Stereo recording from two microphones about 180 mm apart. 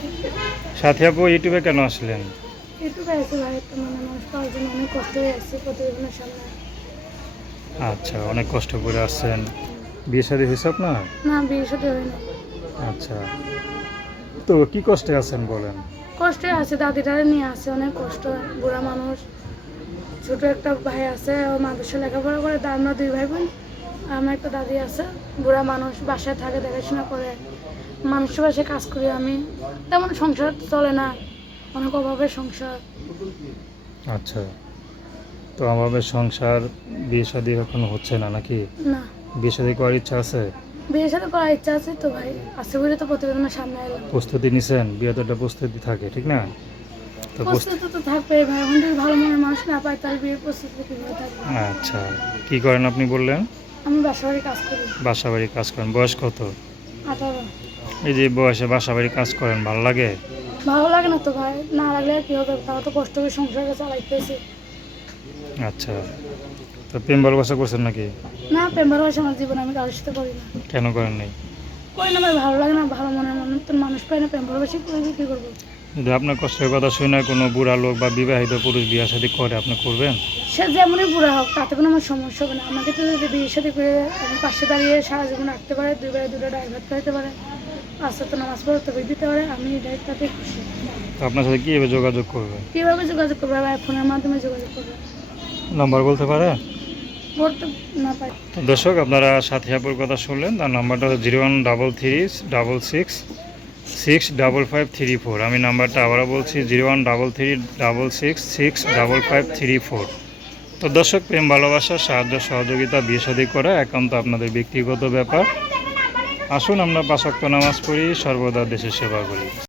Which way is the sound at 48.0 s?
30° right (ahead or behind).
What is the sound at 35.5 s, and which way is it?
Speech, 25° left (ahead or behind).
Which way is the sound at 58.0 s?
Centre (ahead or behind).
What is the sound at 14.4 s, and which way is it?
Speech, 20° left (ahead or behind).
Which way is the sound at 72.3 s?
10° right (ahead or behind).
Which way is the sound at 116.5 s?
Centre (ahead or behind).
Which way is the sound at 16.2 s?
Centre (ahead or behind).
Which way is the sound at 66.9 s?
10° left (ahead or behind).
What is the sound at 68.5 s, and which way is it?
Speech, 15° right (ahead or behind).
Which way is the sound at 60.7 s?
15° right (ahead or behind).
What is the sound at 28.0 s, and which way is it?
Speech, centre (ahead or behind).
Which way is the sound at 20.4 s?
5° right (ahead or behind).